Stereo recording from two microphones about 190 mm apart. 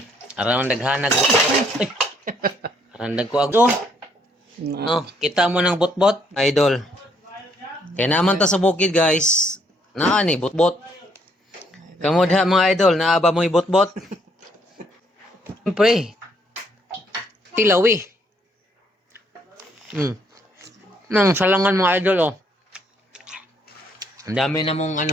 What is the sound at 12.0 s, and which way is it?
Speech, 5° left (ahead or behind).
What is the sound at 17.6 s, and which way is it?
Speech, 10° right (ahead or behind).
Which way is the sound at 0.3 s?
5° right (ahead or behind).